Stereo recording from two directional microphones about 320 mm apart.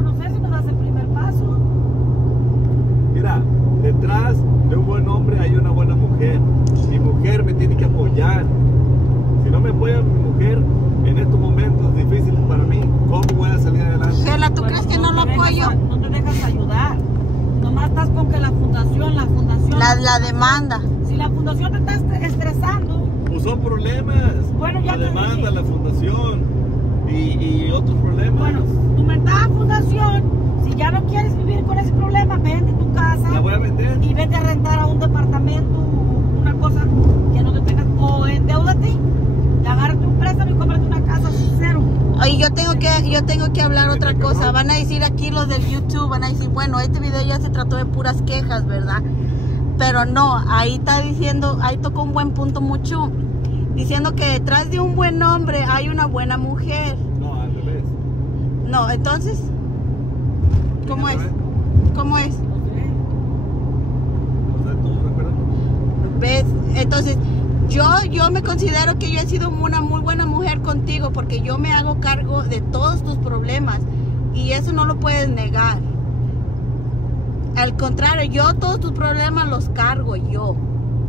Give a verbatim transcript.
No sé si nos das el primer paso. Mira, detrás de un buen hombre hay una buena mujer. Mi mujer me tiene que apoyar. Si no me apoya mi mujer en estos momentos difíciles para mí, ¿cómo voy a salir adelante? Gela, ¿tú crees que no lo apoyo? No te dejas ayudar. Nomás estás con que la fundación, la fundación... La, la demanda. Si la fundación te está estresando... Pues son problemas. Bueno, ya la demanda, la fundación y, y otros problemas. Bueno, tu mentada fundación, si ya no quieres vivir con ese problema, vende tu casa. La voy a vender. Y vete a rentar a un departamento, una cosa que no te tengas... O endeúdate, y agárrate un préstamo y cómprate una casa cero. Oye, yo tengo que, yo tengo que hablar otra cosa. Van a decir aquí los del YouTube, van a decir, bueno, este video ya se trató de puras quejas, ¿verdad? Pero no, ahí está diciendo, ahí tocó un buen punto mucho, diciendo que detrás de un buen hombre hay una buena mujer. No, al revés. No, entonces, ¿cómo es? ¿Cómo es? ¿Ves? Entonces, yo, yo me considero que yo he sido una muy buena mujer contigo porque yo me hago cargo de todos tus problemas y eso no lo puedes negar. Al contrario, yo todos tus problemas los cargo yo.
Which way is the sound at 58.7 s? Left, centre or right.
Left.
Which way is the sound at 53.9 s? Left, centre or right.
Left.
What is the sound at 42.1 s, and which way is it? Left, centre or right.
Speech, centre.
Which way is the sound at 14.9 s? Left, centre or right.
Centre.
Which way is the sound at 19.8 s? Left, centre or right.
Centre.